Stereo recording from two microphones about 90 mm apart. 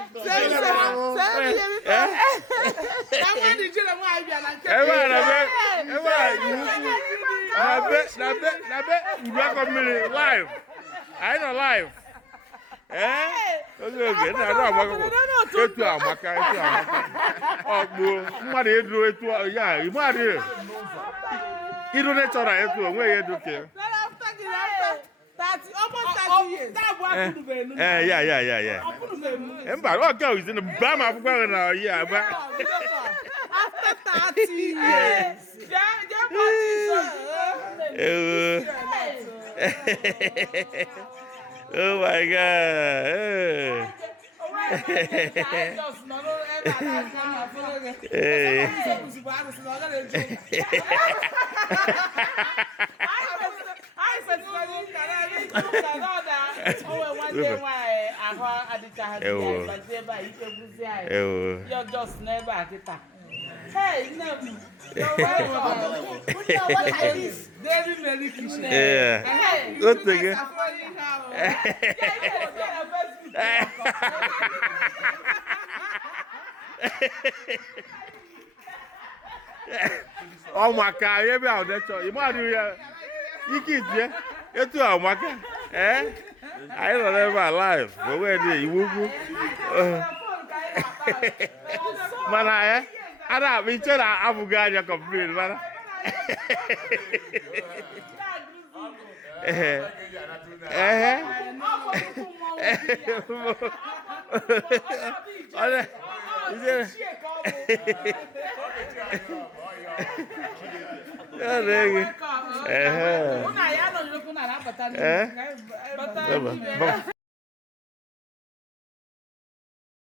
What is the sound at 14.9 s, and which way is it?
Speech, 35° right (ahead or behind).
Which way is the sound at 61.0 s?
10° right (ahead or behind).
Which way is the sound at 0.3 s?
20° left (ahead or behind).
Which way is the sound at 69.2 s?
50° right (ahead or behind).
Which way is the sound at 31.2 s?
20° left (ahead or behind).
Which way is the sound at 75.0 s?
25° right (ahead or behind).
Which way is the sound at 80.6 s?
35° right (ahead or behind).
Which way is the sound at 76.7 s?
5° right (ahead or behind).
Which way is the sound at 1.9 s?
20° right (ahead or behind).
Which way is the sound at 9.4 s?
15° left (ahead or behind).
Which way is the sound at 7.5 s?
25° right (ahead or behind).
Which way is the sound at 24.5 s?
25° right (ahead or behind).